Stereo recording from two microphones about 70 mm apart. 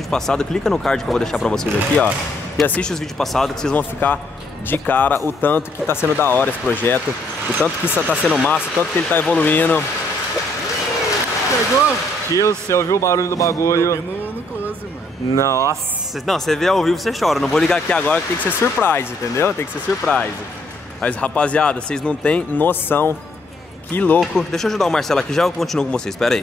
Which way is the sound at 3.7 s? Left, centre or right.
Left.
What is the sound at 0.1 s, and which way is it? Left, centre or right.
Speech, centre.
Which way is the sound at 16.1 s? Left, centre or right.
Centre.